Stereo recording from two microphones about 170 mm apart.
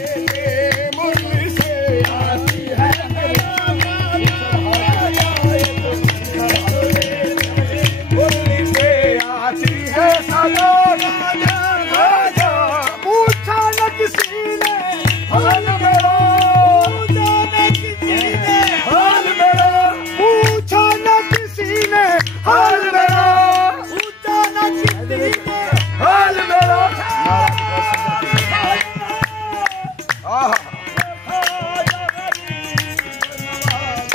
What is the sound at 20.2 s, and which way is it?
Music, 10° left (ahead or behind).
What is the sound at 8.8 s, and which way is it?
Music, 30° left (ahead or behind).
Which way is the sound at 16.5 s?
25° left (ahead or behind).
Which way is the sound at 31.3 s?
15° left (ahead or behind).